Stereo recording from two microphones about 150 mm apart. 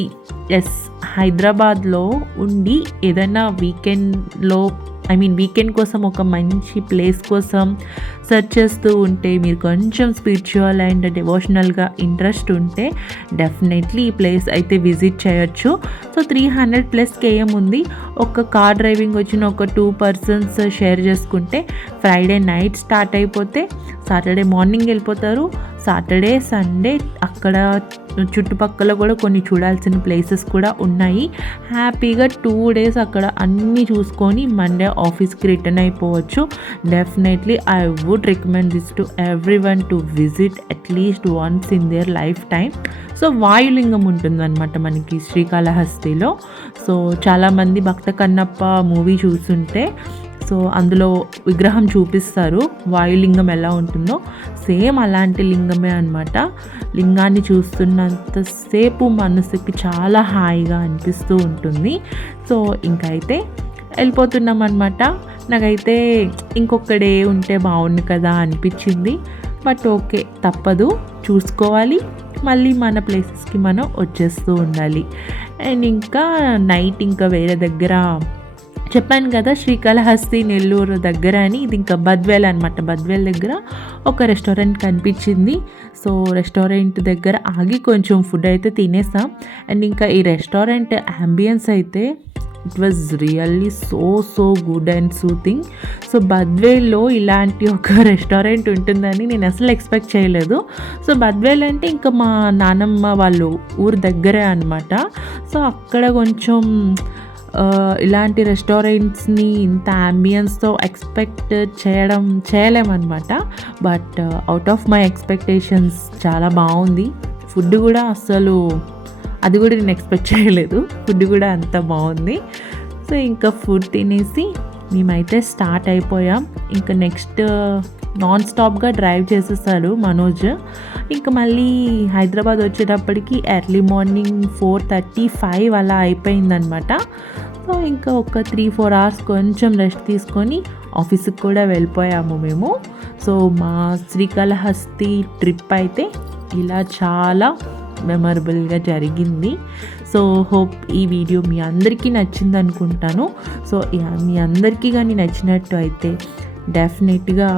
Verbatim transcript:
Yes హైదరాబాద్లో ఉండి ఏదైనా వీకెండ్లో ఐ మీన్ వీకెండ్ కోసం ఒక మంచి ప్లేస్ కోసం సెర్చ్ చేస్తూ ఉంటే, మీరు కొంచెం స్పిరిచువల్ అండ్ డివోషనల్గా ఇంట్రెస్ట్ ఉంటే డెఫినెట్లీ ఈ ప్లేస్ అయితే విజిట్ చేయొచ్చు. So three hundred plus KM ఉంది. ఒక కార్ డ్రైవింగ్ వచ్చిన ఒక టూ పర్సన్స్ షేర్ చేసుకుంటే ఫ్రైడే నైట్ స్టార్ట్ అయిపోతే సాటర్డే మార్నింగ్ వెళ్ళిపోతారు. సాటర్డే సండే అక్కడ చుట్టుపక్కల కూడా కొన్ని చూడాల్సిన ప్లేసెస్ కూడా ఉన్నాయి. హ్యాపీగా టూ డేస్ అక్కడ అన్నీ చూసుకొని మండే ఆఫీస్కి రిటర్న్ అయిపోవచ్చు. Definitely I would recommend this to every one to visit at least once in their life time. So వాయులింగం ఉంటుందన్నమాట మనకి శ్రీకాళహస్తిలో. సో చాలామంది భక్త కన్నప్ప మూవీ చూస్తుంటే సో అందులో విగ్రహం చూపిస్తారు, వాయులింగం ఎలా ఉంటుందో సేమ్ అలాంటి లింగమే అనమాట. లింగాన్ని చూస్తున్నంతసేపు మనసుకి చాలా హాయిగా అనిపిస్తూ ఉంటుంది. సో ఇంకైతే వెళ్ళిపోతున్నాం అనమాట. నాకైతే ఇంకొక డే ఉంటే బాగుండు కదా అనిపించింది. బట్ ఓకే, తప్పదు, చూసుకోవాలి, మళ్ళీ మన ప్లేసెస్కి మనం వచ్చేస్తూ ఉండాలి. అండ్ ఇంకా నైట్ ఇంకా వేరే దగ్గర చెప్పాను కదా శ్రీకాళహస్తి నెల్లూరు దగ్గర అని, ఇది ఇంకా బద్వేల్ అనమాట. బద్వేల్ దగ్గర ఒక రెస్టారెంట్ కనిపించింది. సో రెస్టారెంట్ దగ్గర ఆగి కొంచెం ఫుడ్ అయితే తినేసాం. అండ్ ఇంకా ఈ రెస్టారెంట్ అంబియన్స్ అయితే it was really so so good and soothing. So బద్వేల్లో ఇలాంటి ఒక రెస్టారెంట్ ఉంటుందని నేను అసలు ఎక్స్పెక్ట్ చేయలేదు. సో బద్వేల్ అంటే ఇంకా మా నానమ్మ వాళ్ళు ఊరు దగ్గరే అనమాట. సో అక్కడ కొంచెం ఇలాంటి రెస్టారెంట్స్ని ఇంత అంబియన్స్తో ఎక్స్పెక్ట్ చేయడం చేయలేమన్నమాట. But out of my expectations చాలా బాగుంది. ఫుడ్ కూడా అసలు అది కూడా నేను ఎక్స్పెక్ట్ చేయలేదు, ఫుడ్ కూడా అంత బాగుంది. సో ఇంకా ఫుడ్ తినేసి మేమైతే స్టార్ట్ అయిపోయాం. ఇంకా నెక్స్ట్ నాన్ స్టాప్గా డ్రైవ్ చేసేసాడు మనోజ్. ఇంకా మళ్ళీ హైదరాబాద్ వచ్చేటప్పటికి early morning four thirty five అలా అయిపోయిందనమాట. సో ఇంకా ఒక త్రీ ఫోర్ అవర్స్ కొంచెం రెస్ట్ తీసుకొని ఆఫీస్కి కూడా వెళ్ళిపోయాము మేము. సో మా శ్రీకాళహస్తి ట్రిప్ అయితే ఇలా చాలా మెమరబుల్గా జరిగింది. సో హోప్ ఈ వీడియో మీ అందరికీ నచ్చింది అనుకుంటాను. సో మీ అందరికీ కానీ నచ్చినట్టు అయితే డెఫినెట్గా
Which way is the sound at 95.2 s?
55° right (ahead or behind).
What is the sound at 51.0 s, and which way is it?
Speech, 5° right (ahead or behind).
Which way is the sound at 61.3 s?
Centre (ahead or behind).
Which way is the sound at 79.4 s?
10° right (ahead or behind).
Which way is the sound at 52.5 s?
Centre (ahead or behind).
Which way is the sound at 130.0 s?
50° right (ahead or behind).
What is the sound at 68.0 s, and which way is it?
A woman's voice, 10° right (ahead or behind).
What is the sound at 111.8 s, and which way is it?
Speech, 20° right (ahead or behind).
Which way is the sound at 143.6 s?
45° right (ahead or behind).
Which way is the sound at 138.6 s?
20° right (ahead or behind).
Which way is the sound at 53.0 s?
10° right (ahead or behind).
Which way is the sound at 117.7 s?
20° right (ahead or behind).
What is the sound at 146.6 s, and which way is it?
A woman's voice, 15° right (ahead or behind).